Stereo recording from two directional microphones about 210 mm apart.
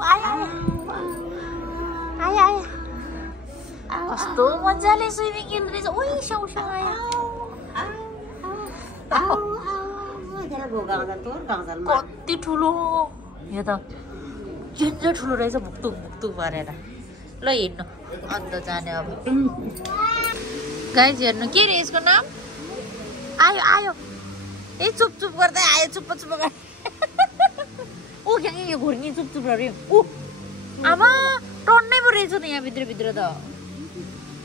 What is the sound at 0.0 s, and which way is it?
Cat, 10° right (ahead or behind).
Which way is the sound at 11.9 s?
5° right (ahead or behind).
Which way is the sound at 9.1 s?
5° right (ahead or behind).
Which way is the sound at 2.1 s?
5° right (ahead or behind).